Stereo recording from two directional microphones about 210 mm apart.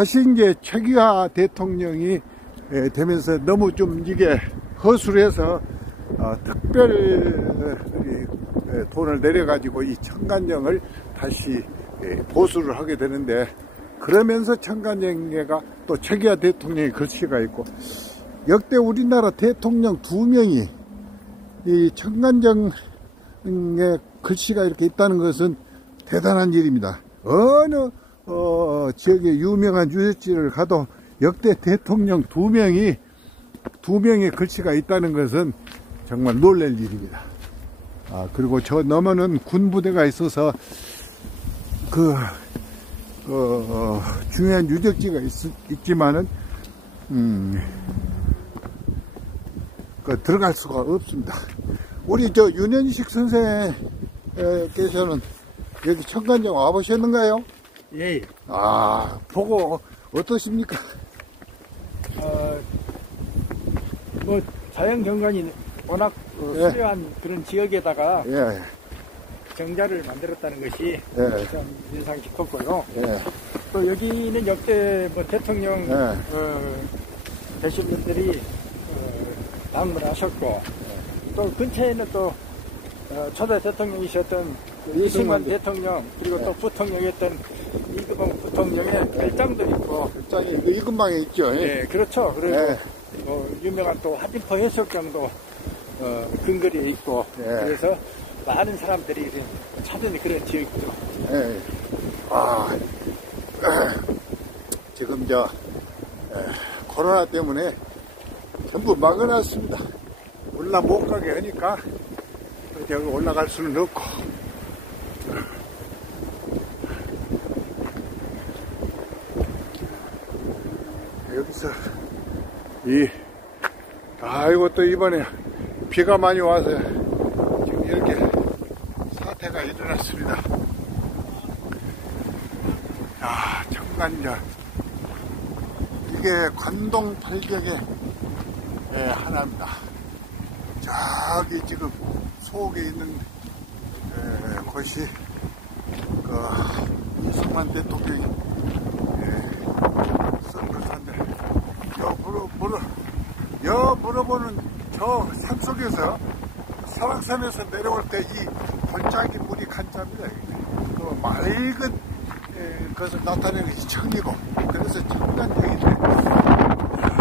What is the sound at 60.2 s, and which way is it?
Speech, 20° right (ahead or behind).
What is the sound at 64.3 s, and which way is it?
Speech, 30° left (ahead or behind).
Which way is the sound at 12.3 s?
Centre (ahead or behind).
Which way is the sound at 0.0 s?
15° right (ahead or behind).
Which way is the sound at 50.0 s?
15° right (ahead or behind).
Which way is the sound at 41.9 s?
15° right (ahead or behind).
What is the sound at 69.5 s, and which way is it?
Speech, 40° left (ahead or behind).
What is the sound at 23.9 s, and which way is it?
Speech, 20° right (ahead or behind).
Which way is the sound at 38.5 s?
5° right (ahead or behind).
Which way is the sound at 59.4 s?
10° right (ahead or behind).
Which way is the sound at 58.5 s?
20° right (ahead or behind).